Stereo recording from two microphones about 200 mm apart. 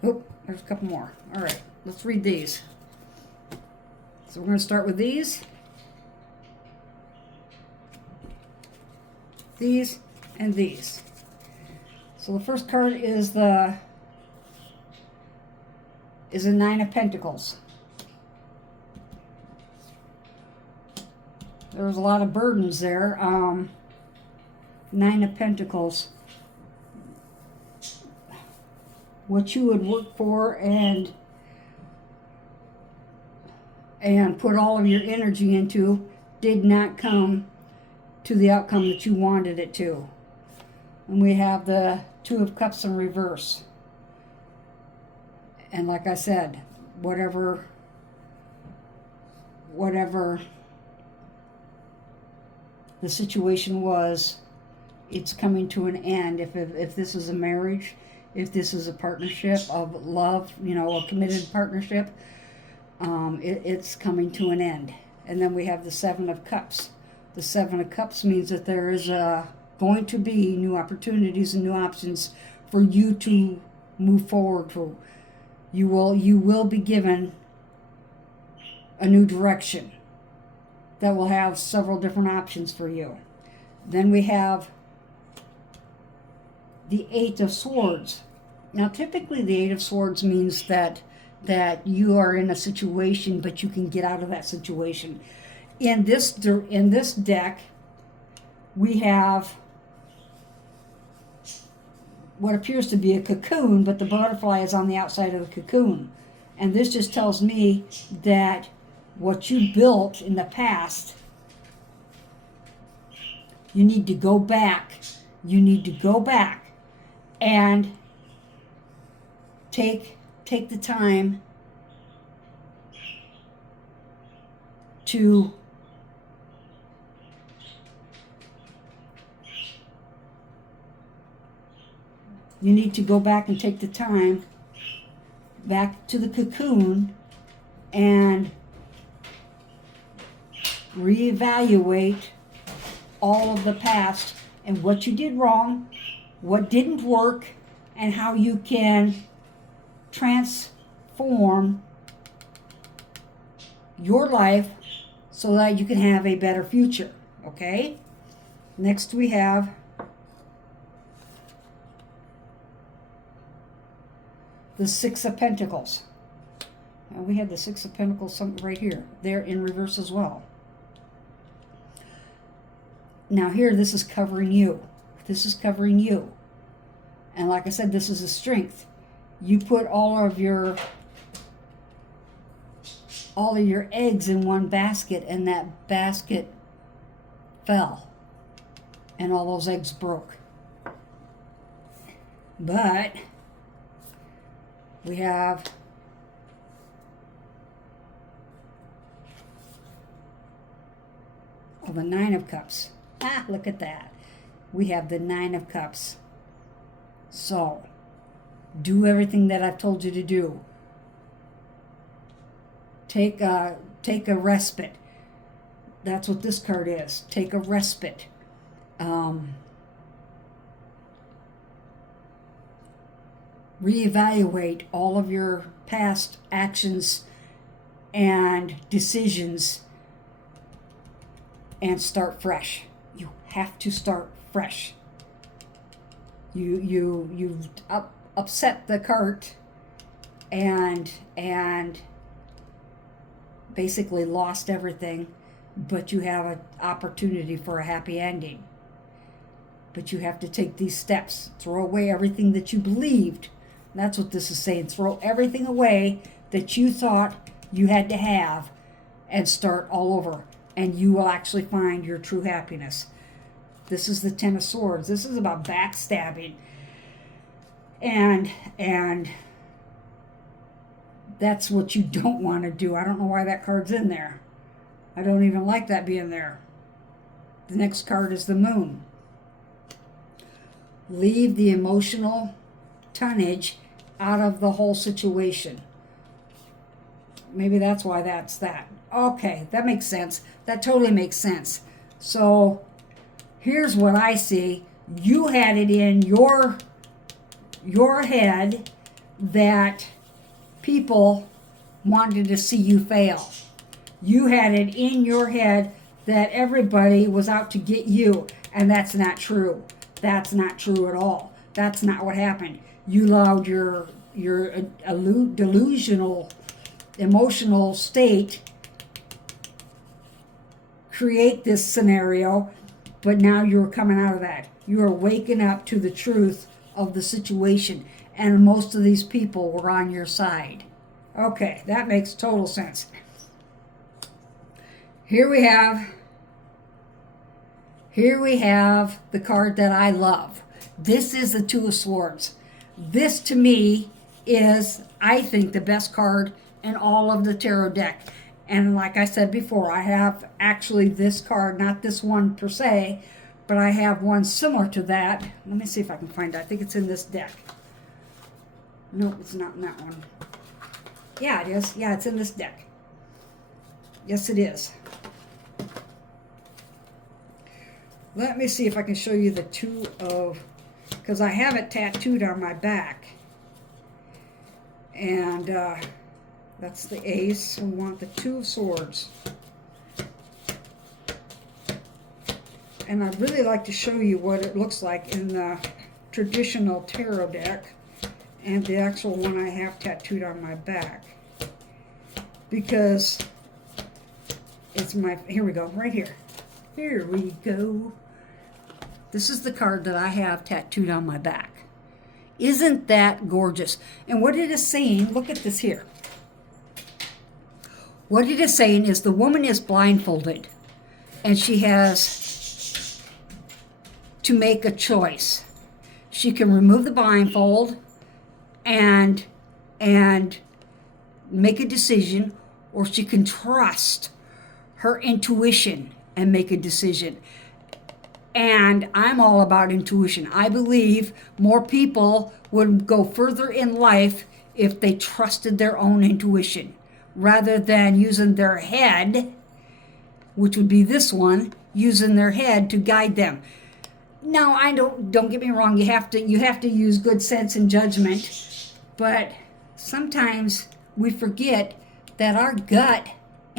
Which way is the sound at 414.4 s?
55° left (ahead or behind).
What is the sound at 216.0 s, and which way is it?
Speech, 40° left (ahead or behind).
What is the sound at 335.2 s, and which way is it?
Speech, 45° left (ahead or behind).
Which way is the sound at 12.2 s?
35° left (ahead or behind).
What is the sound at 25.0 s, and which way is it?
Speech, 35° left (ahead or behind).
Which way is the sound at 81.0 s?
35° left (ahead or behind).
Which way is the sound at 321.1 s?
45° left (ahead or behind).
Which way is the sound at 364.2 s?
50° left (ahead or behind).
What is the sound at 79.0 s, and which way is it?
Speech, 40° left (ahead or behind).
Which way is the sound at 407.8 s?
55° left (ahead or behind).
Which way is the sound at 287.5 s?
40° left (ahead or behind).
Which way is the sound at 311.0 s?
40° left (ahead or behind).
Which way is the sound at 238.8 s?
40° left (ahead or behind).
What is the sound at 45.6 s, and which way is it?
Speech, 40° left (ahead or behind).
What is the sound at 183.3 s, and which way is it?
Speech, 35° left (ahead or behind).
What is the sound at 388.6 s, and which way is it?
Speech, 50° left (ahead or behind).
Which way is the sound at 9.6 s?
45° left (ahead or behind).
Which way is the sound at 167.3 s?
35° left (ahead or behind).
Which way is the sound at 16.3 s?
40° left (ahead or behind).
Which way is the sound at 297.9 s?
40° left (ahead or behind).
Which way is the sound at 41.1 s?
35° left (ahead or behind).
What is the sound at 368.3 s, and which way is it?
Speech, 50° left (ahead or behind).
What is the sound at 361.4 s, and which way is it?
Speech, 45° left (ahead or behind).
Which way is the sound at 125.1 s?
35° left (ahead or behind).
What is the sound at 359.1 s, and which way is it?
Speech, 45° left (ahead or behind).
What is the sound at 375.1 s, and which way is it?
Speech, 50° left (ahead or behind).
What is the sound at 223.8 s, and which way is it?
Speech, 40° left (ahead or behind).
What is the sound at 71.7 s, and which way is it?
Speech, 40° left (ahead or behind).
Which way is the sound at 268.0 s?
40° left (ahead or behind).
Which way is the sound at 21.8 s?
30° left (ahead or behind).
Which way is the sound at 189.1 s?
35° left (ahead or behind).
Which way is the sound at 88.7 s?
40° left (ahead or behind).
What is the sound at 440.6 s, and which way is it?
Speech, 55° left (ahead or behind).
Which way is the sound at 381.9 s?
25° left (ahead or behind).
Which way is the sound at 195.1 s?
40° left (ahead or behind).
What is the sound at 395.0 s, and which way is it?
Speech, 50° left (ahead or behind).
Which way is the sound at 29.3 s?
35° left (ahead or behind).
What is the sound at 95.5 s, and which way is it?
Speech, 45° left (ahead or behind).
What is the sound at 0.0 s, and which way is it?
Speech, 45° left (ahead or behind).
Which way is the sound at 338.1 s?
45° left (ahead or behind).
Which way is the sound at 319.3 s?
5° left (ahead or behind).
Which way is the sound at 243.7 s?
40° left (ahead or behind).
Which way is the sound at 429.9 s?
50° left (ahead or behind).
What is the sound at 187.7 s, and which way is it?
Speech, 40° left (ahead or behind).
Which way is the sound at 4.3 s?
40° left (ahead or behind).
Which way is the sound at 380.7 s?
25° left (ahead or behind).